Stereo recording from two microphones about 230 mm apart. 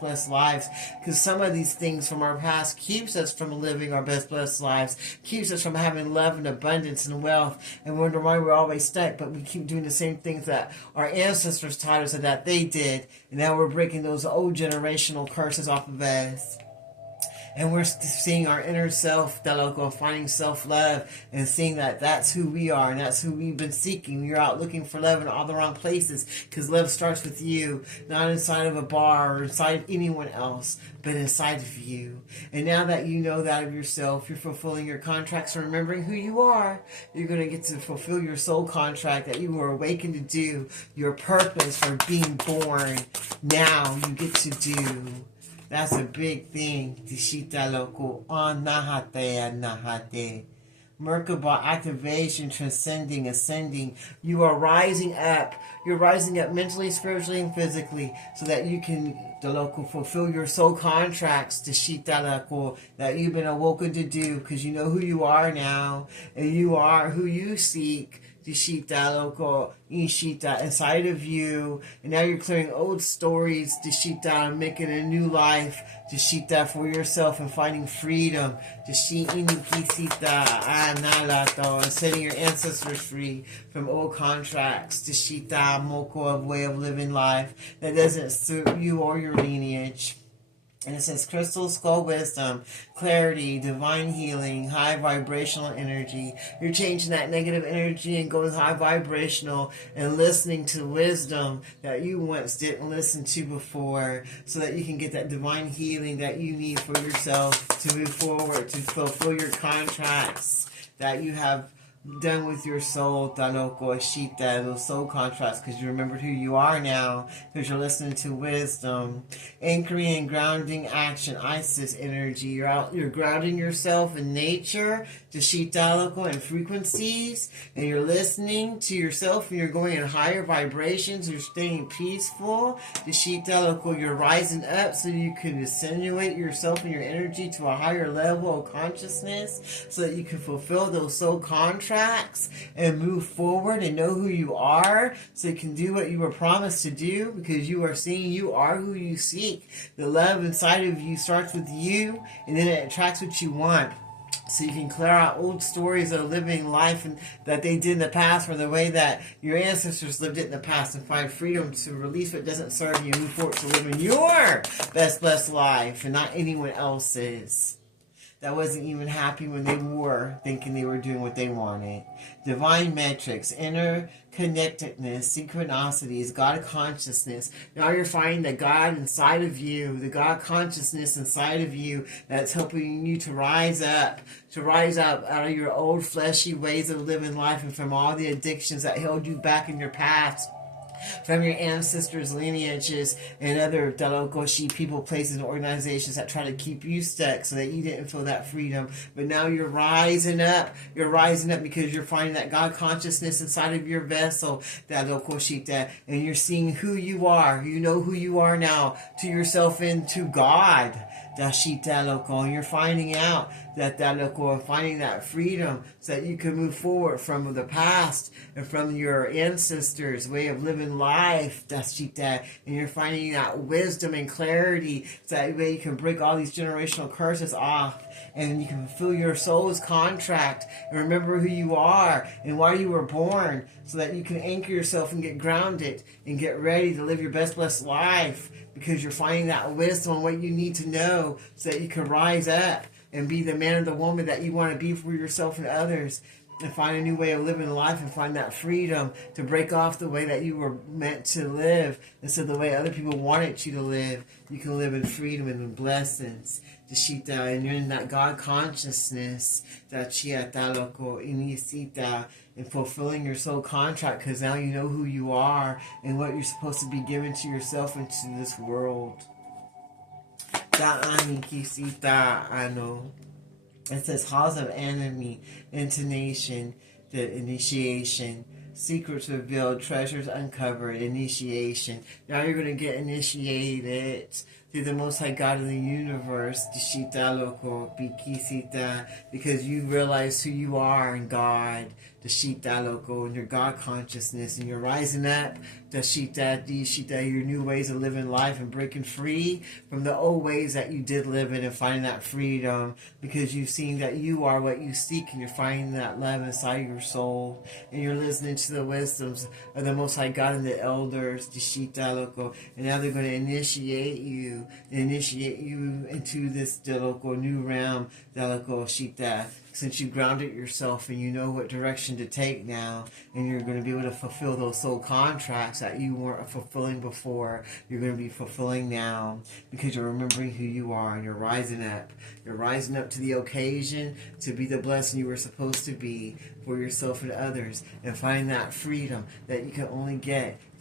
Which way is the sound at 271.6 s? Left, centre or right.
Left.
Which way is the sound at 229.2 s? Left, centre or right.
Left.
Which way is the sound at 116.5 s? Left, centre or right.
Left.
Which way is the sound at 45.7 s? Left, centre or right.
Left.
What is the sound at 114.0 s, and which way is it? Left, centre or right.
Speech, left.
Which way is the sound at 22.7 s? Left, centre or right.
Left.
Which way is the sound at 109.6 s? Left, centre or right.
Left.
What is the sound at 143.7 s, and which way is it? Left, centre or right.
Speech, left.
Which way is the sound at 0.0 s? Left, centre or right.
Left.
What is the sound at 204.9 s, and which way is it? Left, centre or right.
Speech, left.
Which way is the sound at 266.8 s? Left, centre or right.
Left.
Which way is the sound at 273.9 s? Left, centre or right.
Left.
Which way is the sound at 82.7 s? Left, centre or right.
Left.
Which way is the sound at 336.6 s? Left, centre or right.
Left.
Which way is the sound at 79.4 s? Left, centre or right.
Centre.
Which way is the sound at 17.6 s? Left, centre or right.
Left.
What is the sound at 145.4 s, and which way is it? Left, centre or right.
Speech, left.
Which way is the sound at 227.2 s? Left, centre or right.
Left.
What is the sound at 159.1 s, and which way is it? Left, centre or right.
Speech, left.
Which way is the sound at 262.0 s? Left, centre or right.
Left.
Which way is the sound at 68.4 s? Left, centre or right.
Left.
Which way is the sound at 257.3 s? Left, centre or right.
Left.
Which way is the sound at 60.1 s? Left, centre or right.
Left.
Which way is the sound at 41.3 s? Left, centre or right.
Centre.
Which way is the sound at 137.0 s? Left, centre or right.
Left.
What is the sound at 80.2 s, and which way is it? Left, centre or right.
Speech, left.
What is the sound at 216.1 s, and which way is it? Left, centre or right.
Speech, left.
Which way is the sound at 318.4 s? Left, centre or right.
Left.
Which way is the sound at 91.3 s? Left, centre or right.
Left.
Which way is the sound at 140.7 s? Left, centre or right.
Left.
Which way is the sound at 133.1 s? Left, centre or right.
Left.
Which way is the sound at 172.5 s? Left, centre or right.
Left.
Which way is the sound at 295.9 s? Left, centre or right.
Left.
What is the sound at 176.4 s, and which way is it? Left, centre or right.
Speech, left.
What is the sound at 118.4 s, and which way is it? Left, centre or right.
Speech, left.